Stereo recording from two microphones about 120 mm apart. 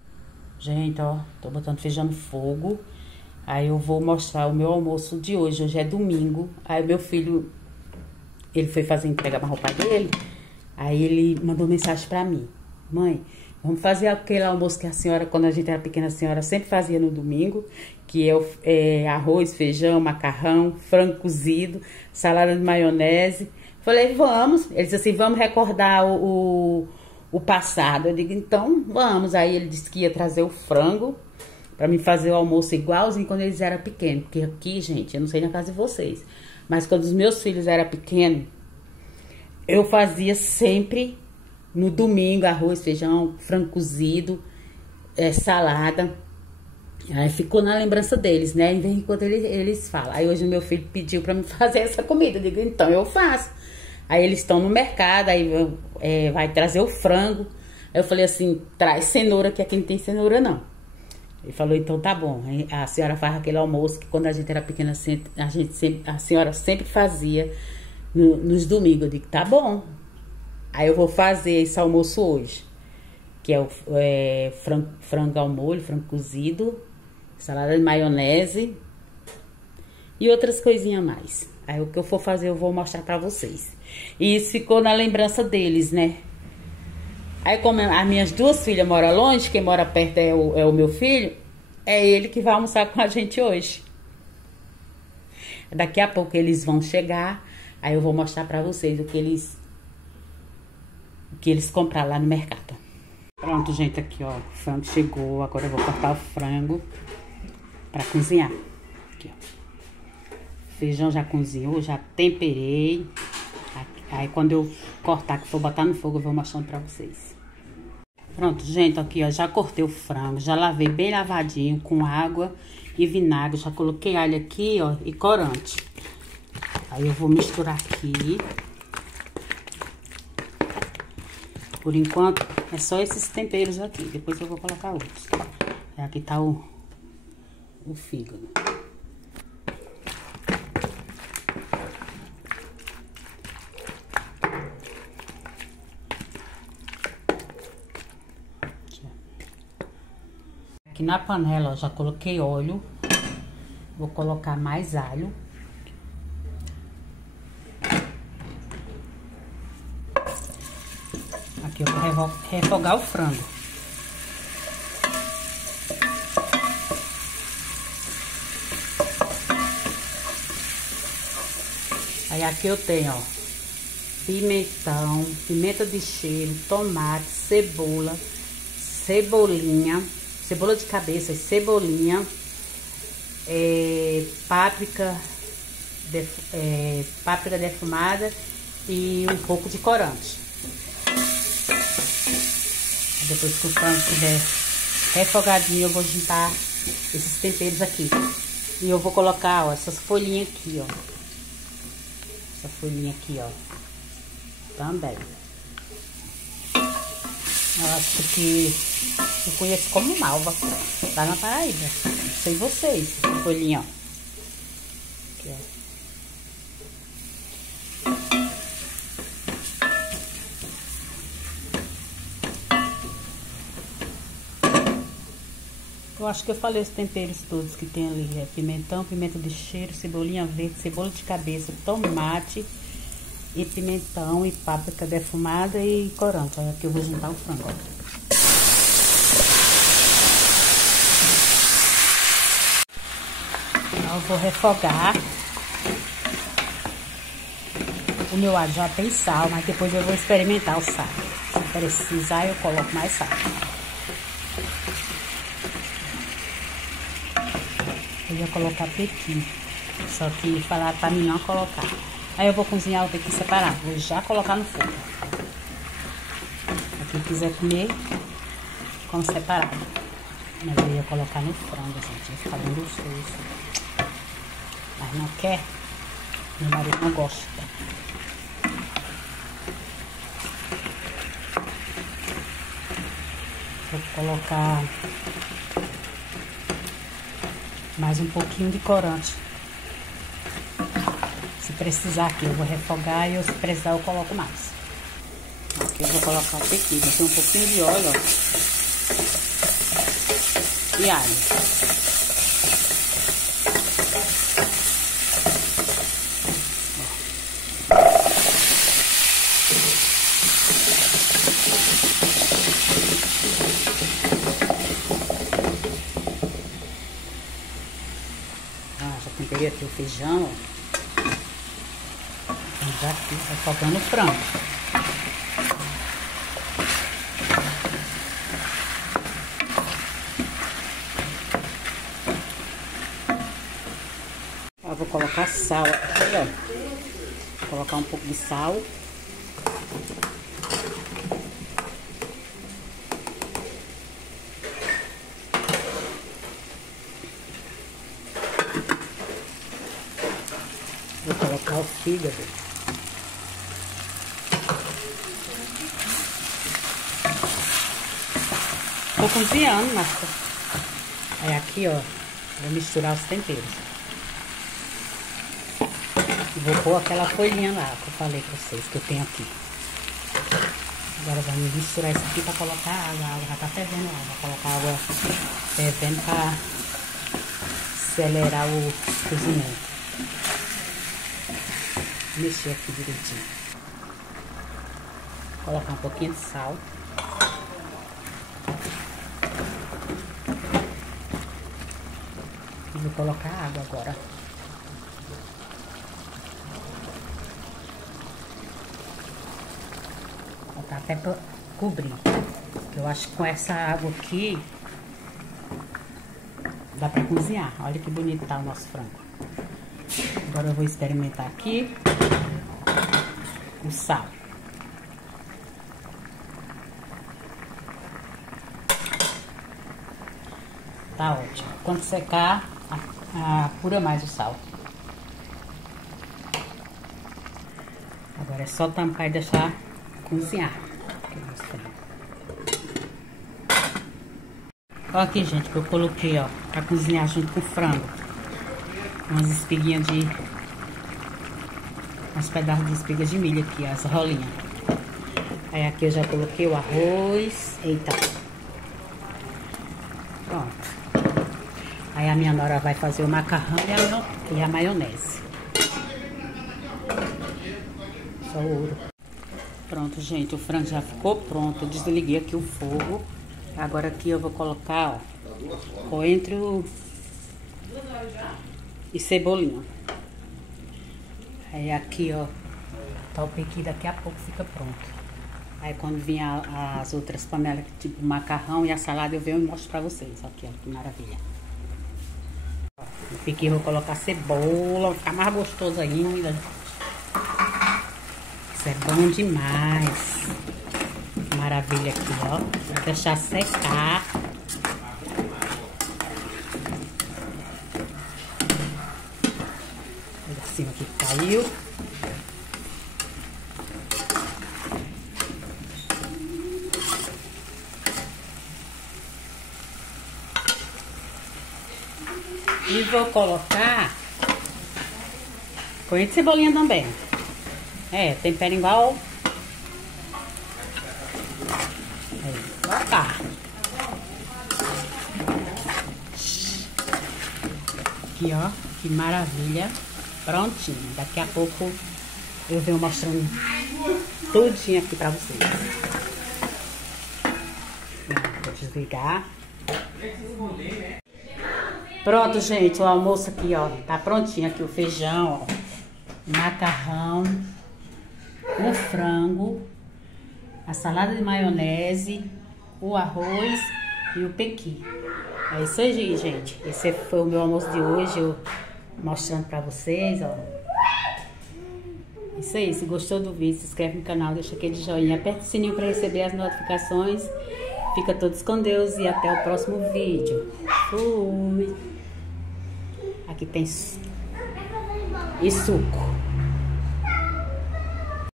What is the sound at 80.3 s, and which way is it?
A woman's voice, 45° left (ahead or behind).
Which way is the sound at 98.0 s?
40° left (ahead or behind).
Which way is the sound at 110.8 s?
5° right (ahead or behind).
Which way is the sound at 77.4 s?
40° left (ahead or behind).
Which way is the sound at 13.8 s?
20° left (ahead or behind).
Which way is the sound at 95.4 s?
5° left (ahead or behind).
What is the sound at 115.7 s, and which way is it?
Speech, centre (ahead or behind).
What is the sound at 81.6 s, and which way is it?
Speech, 20° left (ahead or behind).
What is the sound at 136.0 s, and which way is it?
Speech, 15° left (ahead or behind).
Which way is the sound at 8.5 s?
15° left (ahead or behind).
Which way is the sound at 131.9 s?
Centre (ahead or behind).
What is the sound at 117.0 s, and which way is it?
Speech, 20° left (ahead or behind).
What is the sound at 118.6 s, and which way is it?
Speech, centre (ahead or behind).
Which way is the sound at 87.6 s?
35° left (ahead or behind).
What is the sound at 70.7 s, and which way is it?
Speech, 25° left (ahead or behind).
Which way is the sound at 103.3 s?
5° right (ahead or behind).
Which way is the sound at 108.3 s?
25° right (ahead or behind).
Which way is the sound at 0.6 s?
5° left (ahead or behind).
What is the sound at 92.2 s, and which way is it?
Speech, 15° left (ahead or behind).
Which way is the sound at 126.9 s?
5° left (ahead or behind).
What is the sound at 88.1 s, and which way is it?
Speech, 25° left (ahead or behind).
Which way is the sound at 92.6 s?
10° left (ahead or behind).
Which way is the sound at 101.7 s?
10° left (ahead or behind).